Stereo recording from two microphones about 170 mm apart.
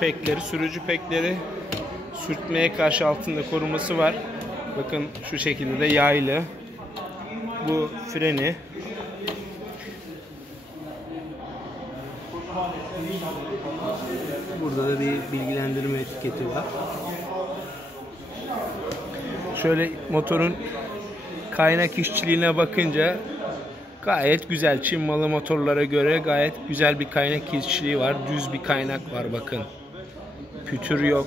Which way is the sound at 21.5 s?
15° right (ahead or behind).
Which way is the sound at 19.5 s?
10° right (ahead or behind).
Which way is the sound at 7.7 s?
15° right (ahead or behind).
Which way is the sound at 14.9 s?
15° left (ahead or behind).